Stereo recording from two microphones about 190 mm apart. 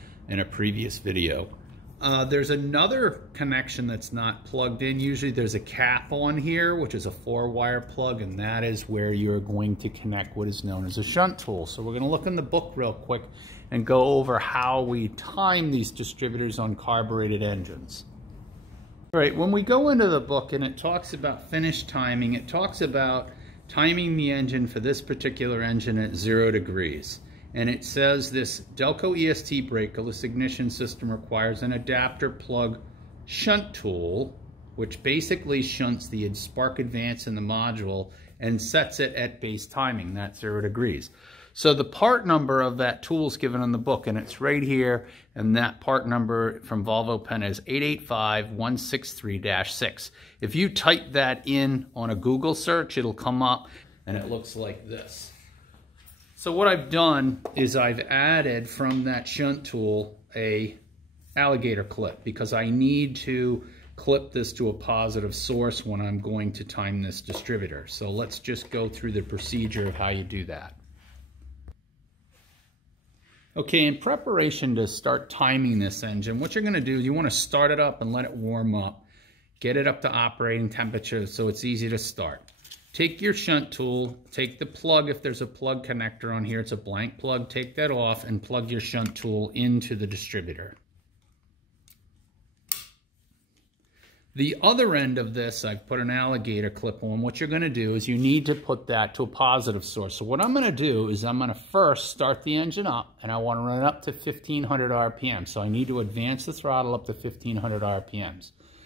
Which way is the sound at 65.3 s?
60° right (ahead or behind).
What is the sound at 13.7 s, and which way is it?
Speech, 5° right (ahead or behind).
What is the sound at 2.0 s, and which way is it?
A man's voice, 65° right (ahead or behind).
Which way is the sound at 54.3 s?
50° left (ahead or behind).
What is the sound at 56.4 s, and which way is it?
Speech, 10° left (ahead or behind).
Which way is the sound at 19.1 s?
15° right (ahead or behind).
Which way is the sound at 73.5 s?
40° right (ahead or behind).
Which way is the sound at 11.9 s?
40° right (ahead or behind).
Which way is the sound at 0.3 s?
45° right (ahead or behind).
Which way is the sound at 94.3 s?
55° right (ahead or behind).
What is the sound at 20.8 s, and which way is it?
A man's voice, 55° right (ahead or behind).